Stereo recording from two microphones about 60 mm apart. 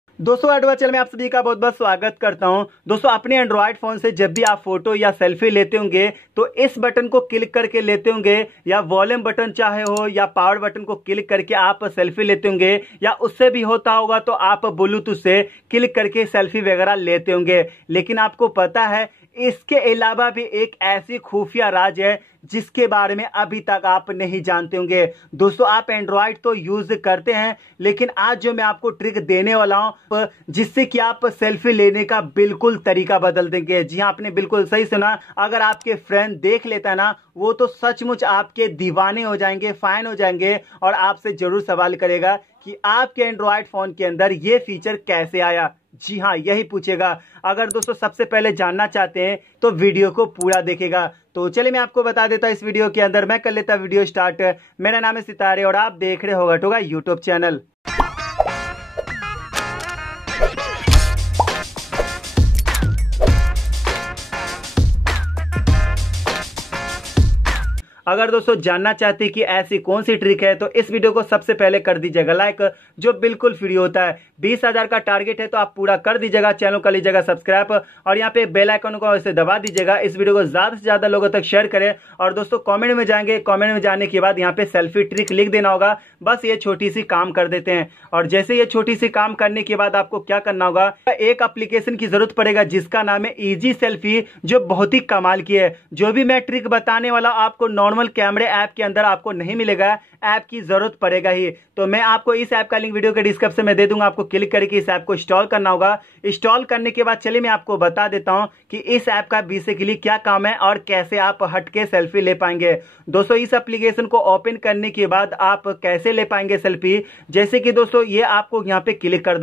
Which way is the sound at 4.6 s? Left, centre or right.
Left.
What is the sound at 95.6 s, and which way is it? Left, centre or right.
Speech, left.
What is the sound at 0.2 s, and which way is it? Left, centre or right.
Speech, left.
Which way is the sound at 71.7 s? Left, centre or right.
Left.